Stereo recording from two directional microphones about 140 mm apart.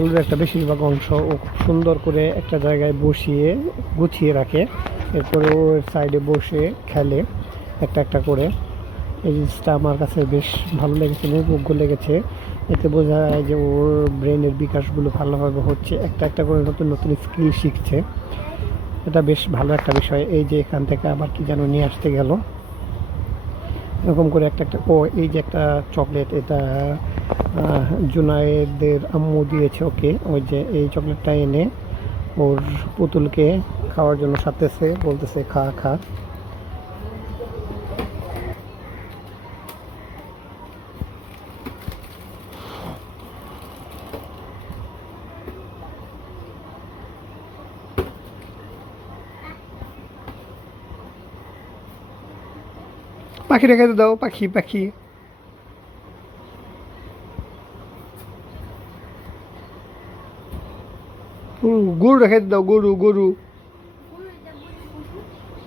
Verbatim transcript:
ফুলের একটা বেশিরভাগ অংশ ও খুব সুন্দর করে একটা জায়গায় বসিয়ে গুছিয়ে রাখে, এরপরে ওর সাইডে বসে খেলে একটা একটা করে। এই জিনিসটা আমার কাছে বেশ ভালো লেগেছে, উপভোগ্য লেগেছে। এতে বোঝা যায় যে ওর ব্রেনের বিকাশগুলো ভালোভাবে হচ্ছে, একটা একটা করে নতুন নতুন স্কিল শিখছে। এটা বেশ ভালো একটা বিষয়। এই যে এখান থেকে আবার কি যেন নিয়ে আসতে গেল, এরকম করে একটা একটা ও এই যে একটা চকলেট, এটা জুনায়েদের আম্মু দিয়েছে ওকে। ওই যে এই চকলেটটা এনে ওর পুতুলকে খাওয়ার জন্য সাথেছে, বলতেছে খা খা। পাখিটা খেতে দাও, পাখি পাখি। গরু খেতে দাও, গরু গরু।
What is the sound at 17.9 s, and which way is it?
Speech, 30° right (ahead or behind).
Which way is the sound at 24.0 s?
35° right (ahead or behind).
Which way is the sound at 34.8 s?
35° right (ahead or behind).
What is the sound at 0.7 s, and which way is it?
Speech, 40° right (ahead or behind).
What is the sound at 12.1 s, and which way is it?
Speech, 35° right (ahead or behind).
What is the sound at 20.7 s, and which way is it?
Speech, 30° right (ahead or behind).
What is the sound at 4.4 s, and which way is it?
Speech, 40° right (ahead or behind).